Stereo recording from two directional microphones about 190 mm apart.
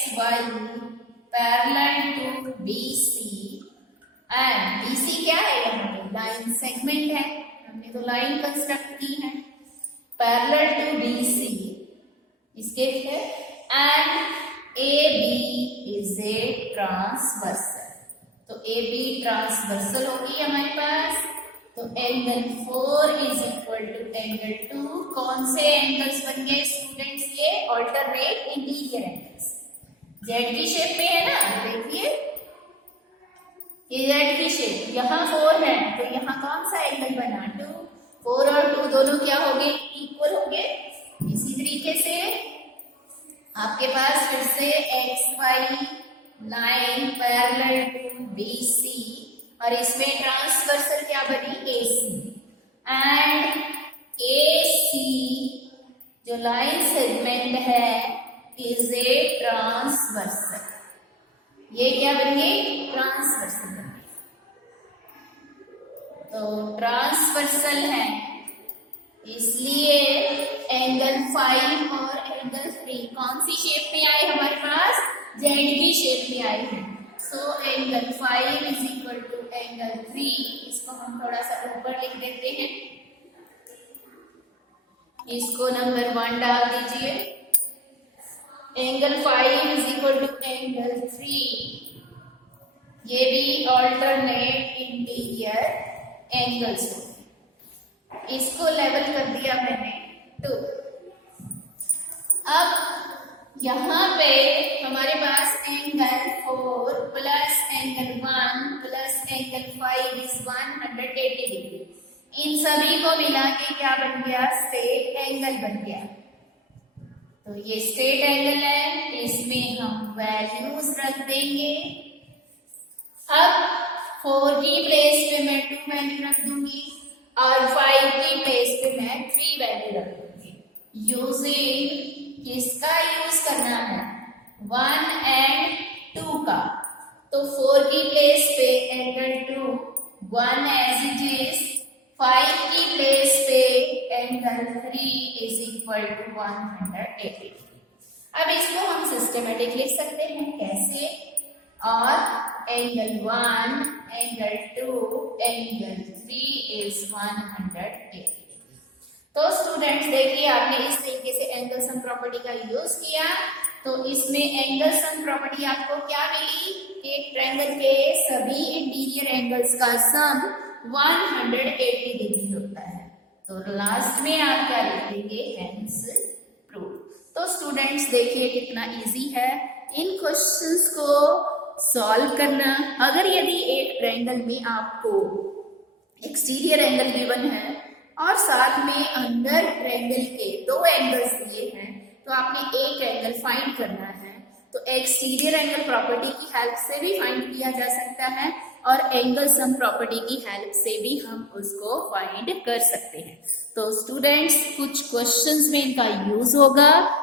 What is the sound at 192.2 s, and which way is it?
A woman's voice, 15° right (ahead or behind).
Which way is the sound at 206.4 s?
45° left (ahead or behind).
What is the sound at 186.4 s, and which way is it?
A woman's voice, 15° right (ahead or behind).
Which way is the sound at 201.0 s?
10° left (ahead or behind).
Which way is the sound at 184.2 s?
10° right (ahead or behind).